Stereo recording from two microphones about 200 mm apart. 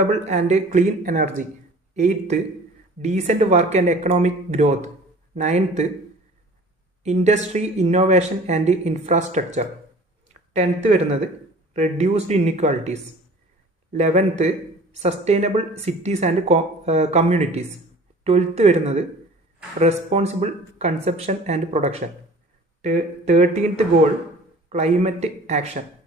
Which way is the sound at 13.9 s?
35° right (ahead or behind).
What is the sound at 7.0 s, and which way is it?
Speech, 35° right (ahead or behind).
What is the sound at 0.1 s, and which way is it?
Speech, 35° right (ahead or behind).